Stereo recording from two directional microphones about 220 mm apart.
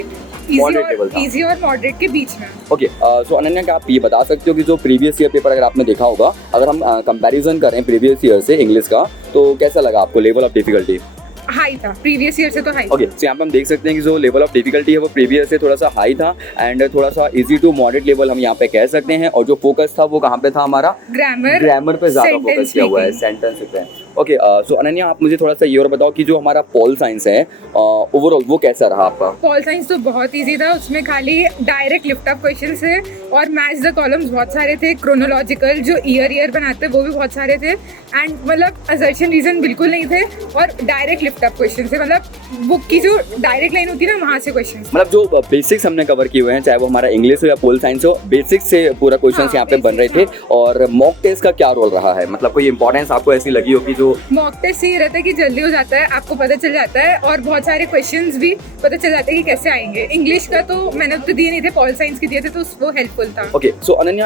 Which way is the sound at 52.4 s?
10° left (ahead or behind).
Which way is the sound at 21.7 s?
20° left (ahead or behind).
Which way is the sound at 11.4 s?
50° right (ahead or behind).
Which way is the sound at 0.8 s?
45° right (ahead or behind).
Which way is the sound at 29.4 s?
50° right (ahead or behind).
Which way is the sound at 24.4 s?
30° right (ahead or behind).